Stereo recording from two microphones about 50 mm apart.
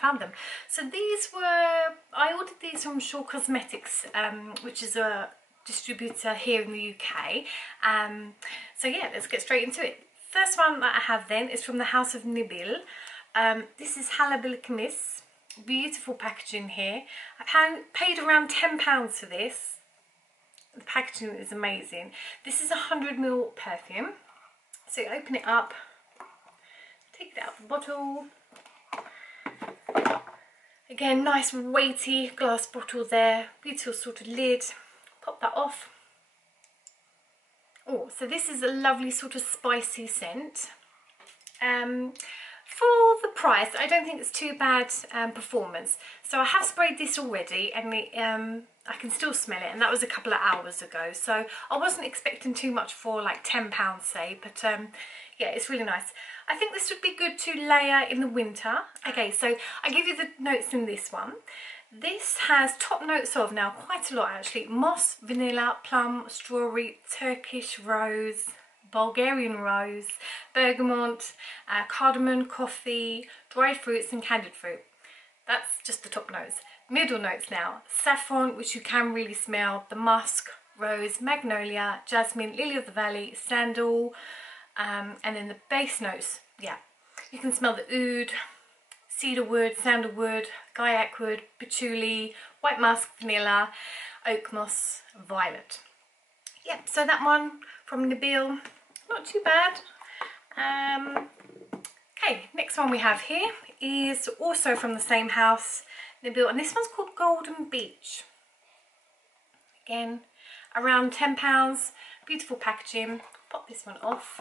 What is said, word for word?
found them. So these were, I ordered these from Shaw Cosmetics, um, which is a distributor here in the U K. Um, so yeah, let's get straight into it. First one that I have then is from the House of Nabil. Um, this is Halabalik Miss. Beautiful packaging here. I paid around ten pounds for this. The packaging is amazing. This is a one hundred mil perfume. So you open it up, take it out of the bottle. Again, nice weighty glass bottle there. Beautiful sort of lid. Pop that off. Oh, so this is a lovely sort of spicy scent. Um, for the price, I don't think it's too bad um, performance. So I have sprayed this already, and it, um, I can still smell it, and that was a couple of hours ago. So I wasn't expecting too much for like ten pounds, say, but um, yeah, it's really nice. I think this would be good to layer in the winter. Okay, so I give you the notes in this one. This has top notes of, now quite a lot actually, moss, vanilla, plum, strawberry, Turkish rose, Bulgarian rose, bergamot, uh, cardamom, coffee, dried fruits and candied fruit. That's just the top notes. Middle notes now, saffron, which you can really smell, the musk, rose, magnolia, jasmine, lily of the valley, sandal, um, and then the base notes, yeah, you can smell the oud, cedarwood, sandalwood, gaiac wood, patchouli, white musk, vanilla, oak moss, violet. Yep, so that one from Nabil, not too bad. Um, okay, next one we have here is also from the same house, Nabil, and this one's called Golden Beach. Again, around ten pounds, beautiful packaging. Pop this one off.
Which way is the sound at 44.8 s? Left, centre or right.
Centre.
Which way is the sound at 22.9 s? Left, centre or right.
Centre.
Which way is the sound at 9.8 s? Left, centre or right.
Centre.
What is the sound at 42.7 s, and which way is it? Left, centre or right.
Speech, centre.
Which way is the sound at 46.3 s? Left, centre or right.
Centre.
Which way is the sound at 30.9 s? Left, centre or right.
Centre.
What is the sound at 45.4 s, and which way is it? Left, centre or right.
Speech, centre.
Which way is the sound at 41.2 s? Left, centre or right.
Centre.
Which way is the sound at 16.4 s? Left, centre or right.
Centre.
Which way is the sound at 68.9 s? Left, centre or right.
Centre.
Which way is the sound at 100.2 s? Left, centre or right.
Centre.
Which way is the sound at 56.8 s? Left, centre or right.
Centre.